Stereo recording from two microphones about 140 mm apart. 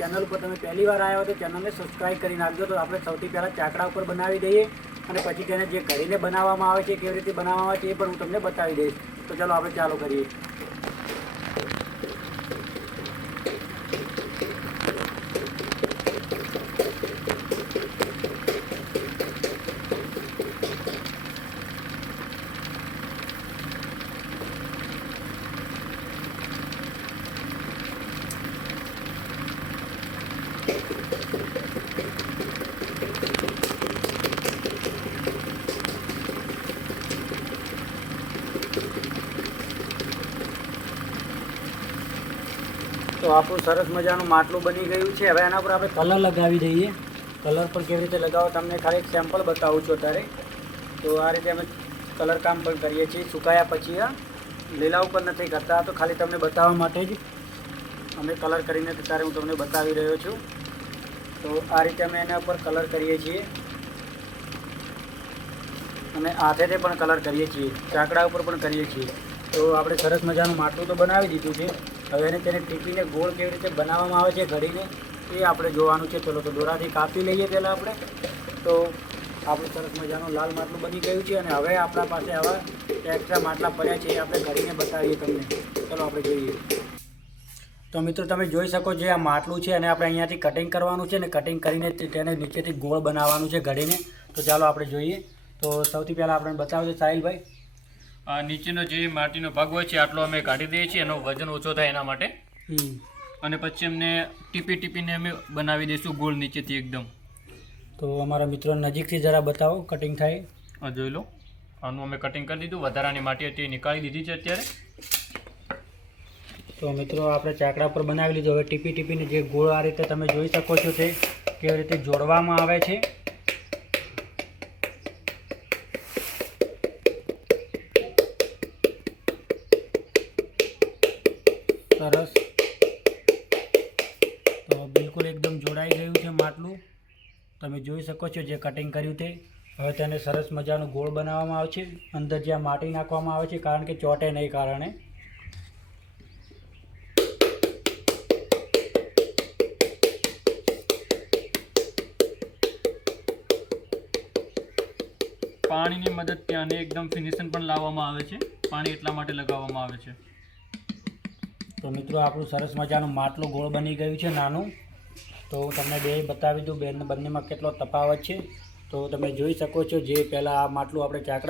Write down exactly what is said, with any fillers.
Channel पर तमे पहली बार आया हो तो चैनल ने सब्सक्राइब करी नाखजो। तो आपणे सौथी पहला चाकड़ा पर बनावी दईए अने पछी तेने जे करीने बनाववामां आवे छे केवी रीते बनाववामां आवे छे ए पण हुं तमने बतावी दईश। तो चलो आपणे चालू करीए। तो આપણું સરસ મજાનું માટલું બની ગયું છે। હવે એના પર આપણે કલર લગાવી દઈએ। કલર પર કેવી રીતે લગાવો તમને ખાલી એક સેમ્પલ બતાવું છું અત્યારે। તો આ રીતે અમે કલર કામ પણ કરીએ છીએ। સુકાયા પછી આ લીલા ઉપર નથી કરતા, તો ખાલી તમને બતાવવા માટે જ અમે કલર કરીને ત્યારે હું તમને બતાવી રહ્યો છું। તો આ રીતે અમે એના ઉપર કલર કરીએ છીએ અને હાથેથી પણ કલર કરીએ છીએ, ચાકડા ઉપર પણ કરીએ છીએ। તો આપણે સરસ મજાનું માટલું તો બનાવી દીધું છે। હવે એને તેને ટીપીને ગોળ કેવી રીતે બનાવવામાં આવે છે ઘડીને એ આપણે જોવાનું છે। ચલો તો દોરાથી કાપી લઈએ પહેલાં આપણે। તો આપણું સરસ મજાનું લાલ માટલું બની ગયું છે અને હવે આપણા પાસે આવા એક્સ્ટ્રા માટલા પડ્યા છે એ આપણે ઘડીને બતાવીએ તમને। ચલો આપણે જોઈએ। તો મિત્રો તમે જોઈ શકો છો આ માટલું છે અને આપણે અહીંયાથી કટિંગ કરવાનું છે અને કટિંગ કરીને તેને નીચેથી ગોળ બનાવવાનું છે ઘડીને। તો ચાલો આપણે જોઈએ। તો સૌથી પહેલાં આપણે બતાવજો સાહિલભાઈ। આ નીચેનો જે માટીનો ભાગ હોય છે આટલો અમે કાઢી દઈએ છીએ, એનો વજન ઓછો થાય એના માટે। અને પછી અમને ટીપી ટીપીને અમે બનાવી દઈશું ગોળ નીચેથી એકદમ। તો અમારા મિત્રો નજીકથી જરા બતાવો કટિંગ થાય। આ જોઈ લો, આનું અમે કટિંગ કરી દીધું। વધારાની માટી હતી નીકાળી દીધી છે અત્યારે। તો મિત્રો આપણે ચાકડા પર બનાવી લીધું। હવે ટીપી ટીપીને જે ગોળ આ રીતે તમે જોઈ શકો છો તે કેવી રીતે જોડવામાં આવે છે। સરસ, તો બિલકુલ એકદમ જોડાઈ ગયું છે માટલું, તમે જોઈ શકો છો જે કટિંગ કર્યું તે। હવે તેને સરસ મજાનું ગોળ બનાવવામાં આવે છે, અંદર જ્યાં માટી નાખવામાં આવે છે કારણ કે ચોટે નહીં કારણે। પાણીની મદદથી આને એકદમ ફિનિશિંગ પણ લાવવામાં આવે છે, પાણી એટલા માટે લગાવવામાં આવે છે। તો મિત્રો આપણું સરસ મજાનું માટલું ગોળ બની ગયું છે નાનું। તો હું તમને બે બતાવી દઉં બે બંનેમાં કેટલો તફાવત છે। તો તમે જોઈ શકો છો જે પહેલાં આ માટલું આપણે ચાકડા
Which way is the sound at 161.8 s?
60° left (ahead or behind).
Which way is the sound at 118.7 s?
90° left.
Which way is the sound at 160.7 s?
15° left (ahead or behind).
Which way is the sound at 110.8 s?
10° left (ahead or behind).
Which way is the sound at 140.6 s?
30° left (ahead or behind).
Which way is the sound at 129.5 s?
5° left (ahead or behind).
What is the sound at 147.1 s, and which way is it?
Wood block, centre (ahead or behind).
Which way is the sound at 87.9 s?
10° left (ahead or behind).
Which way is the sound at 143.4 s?
55° left (ahead or behind).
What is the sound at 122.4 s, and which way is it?
Speech, 25° left (ahead or behind).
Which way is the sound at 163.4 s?
25° left (ahead or behind).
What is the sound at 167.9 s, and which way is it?
Speech, 55° left (ahead or behind).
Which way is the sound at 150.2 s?
5° left (ahead or behind).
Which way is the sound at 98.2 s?
5° right (ahead or behind).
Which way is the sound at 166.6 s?
20° left (ahead or behind).